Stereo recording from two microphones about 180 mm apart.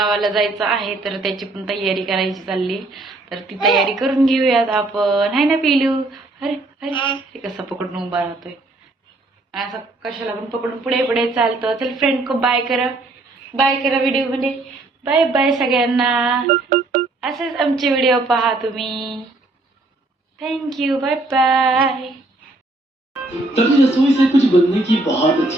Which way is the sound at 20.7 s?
Centre (ahead or behind).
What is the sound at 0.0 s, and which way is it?
A woman's voice, centre (ahead or behind).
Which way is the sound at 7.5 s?
5° right (ahead or behind).